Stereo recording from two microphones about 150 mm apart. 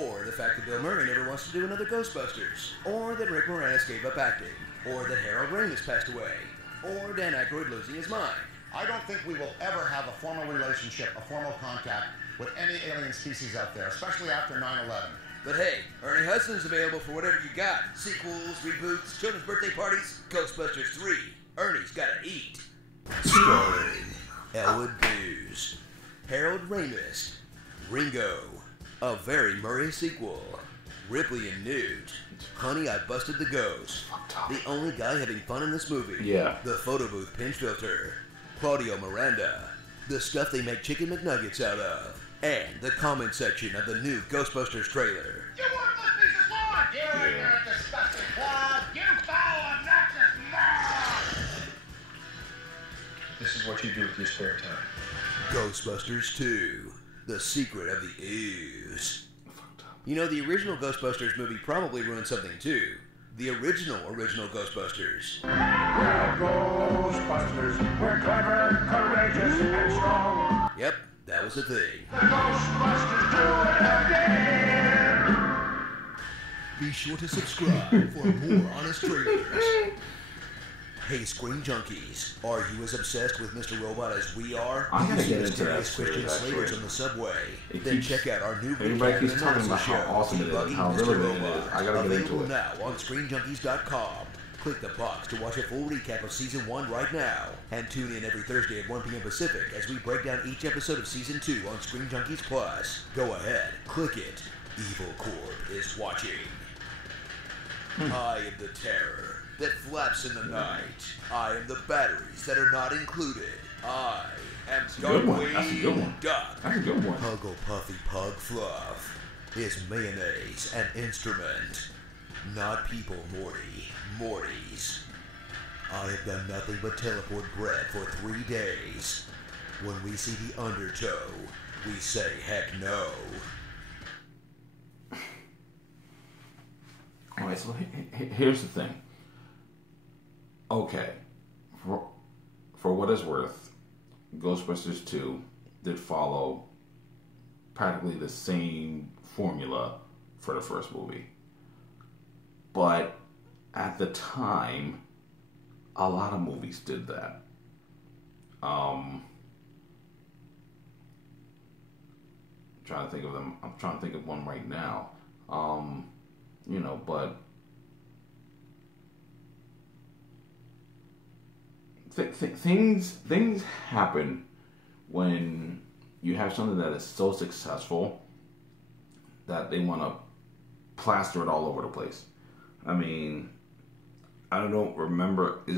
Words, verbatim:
or the fact that Bill Murray never wants to do another Ghostbusters, or that Rick Moranis gave up acting, or that Harold Ramis passed away, or Dan Aykroyd losing his mind. I don't think we will ever have a formal relationship, a formal contact with any alien species out there, especially after nine eleven. But hey, Ernie Hudson's available for whatever you got. Sequels, reboots, children's birthday parties, Ghostbusters three. Ernie's gotta eat. Starring Elwood Booz, Harold Ramis, Ringo, a very Murray sequel, Ripley and Newt, Honey, I Busted the Ghost, the only guy having fun in this movie, yeah. The photo booth pinch filter, Claudio Miranda, the stuff they make chicken McNuggets out of, and the comment section of the new Ghostbusters trailer. You worthless piece of lawn! You yeah. ignorant, disgusting clown! You foul, obnoxious moron! This is what you do with your spare time. Ghostbusters two, The Secret of the Ooze. You know, the original Ghostbusters movie probably ruined something too. The original, original Ghostbusters. We're Ghostbusters. We're clever, courageous, and strong. Yep, that was the thing. The Ghostbusters do it again. Be sure to subscribe for more honest trailers. Hey, Screen Junkies, are you as obsessed with Mister Robot as we are? I you see mysterious Christian slavers on the subway? It then check out our new Everybody keeps talking about show, how awesome it is and how really it is. I gotta get into it. Now on screen junkies dot com. Click the box to watch a full recap of Season one right now. And tune in every Thursday at one p m Pacific as we break down each episode of Season two on Screen Junkies Plus. Go ahead, click it. Evil Corp is watching. Hmm. I am the terror that flaps in the night. I am the batteries that are not included. I am Darkwing Duck. That's a good one. Huggle Puffy Pug Fluff is mayonnaise an instrument. Not people, Morty. Mortys. I have done nothing but teleport bread for three days. When we see the undertow, we say heck no. Alright, so here's the thing. Okay, for, for what it's worth, Ghostbusters two did follow practically the same formula for the first movie. But at the time, a lot of movies did that. Um, I'm trying to think of them. I'm trying to think of one right now. Um, you know, but th- th- things things happen when you have something that is so successful that they want to plaster it all over the place. I mean, I don't remember. Is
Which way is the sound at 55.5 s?
Centre (ahead or behind).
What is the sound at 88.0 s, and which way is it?
A man's voice, centre (ahead or behind).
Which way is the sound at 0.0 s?
Centre (ahead or behind).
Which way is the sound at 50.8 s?
Centre (ahead or behind).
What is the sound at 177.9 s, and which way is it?
Speech, 10° left (ahead or behind).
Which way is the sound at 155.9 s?
25° left (ahead or behind).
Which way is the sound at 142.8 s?
25° left (ahead or behind).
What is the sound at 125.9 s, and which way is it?
Speech, centre (ahead or behind).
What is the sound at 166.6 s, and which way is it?
Speech, 25° left (ahead or behind).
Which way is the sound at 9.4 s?
Centre (ahead or behind).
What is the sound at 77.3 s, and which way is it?
A man's voice, centre (ahead or behind).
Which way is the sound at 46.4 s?
Centre (ahead or behind).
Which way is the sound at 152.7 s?
25° left (ahead or behind).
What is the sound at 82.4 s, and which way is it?
A man's voice, centre (ahead or behind).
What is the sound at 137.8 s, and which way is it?
Speech, 15° left (ahead or behind).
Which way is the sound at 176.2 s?
30° left (ahead or behind).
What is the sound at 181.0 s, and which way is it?
Speech, 25° left (ahead or behind).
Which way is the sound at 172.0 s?
25° left (ahead or behind).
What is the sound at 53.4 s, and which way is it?
Music, centre (ahead or behind).